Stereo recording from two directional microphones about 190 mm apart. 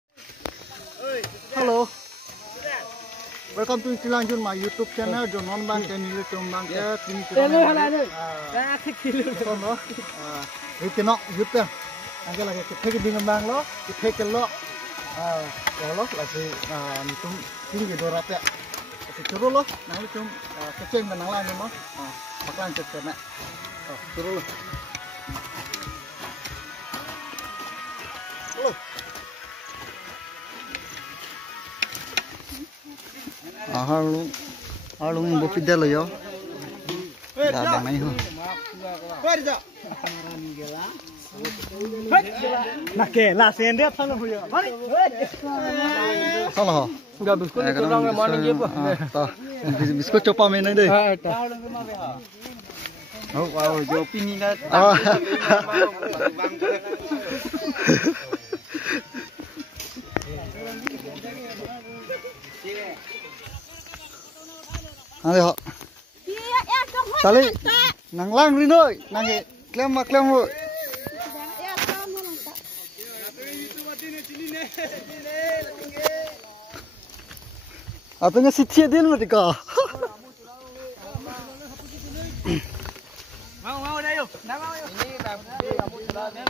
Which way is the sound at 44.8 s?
40° left (ahead or behind).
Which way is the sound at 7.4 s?
35° left (ahead or behind).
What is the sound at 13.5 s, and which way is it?
Speech, 10° left (ahead or behind).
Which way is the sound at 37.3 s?
5° right (ahead or behind).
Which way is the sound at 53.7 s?
10° right (ahead or behind).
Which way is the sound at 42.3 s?
50° left (ahead or behind).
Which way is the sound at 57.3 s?
10° right (ahead or behind).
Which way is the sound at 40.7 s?
40° left (ahead or behind).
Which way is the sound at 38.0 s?
20° left (ahead or behind).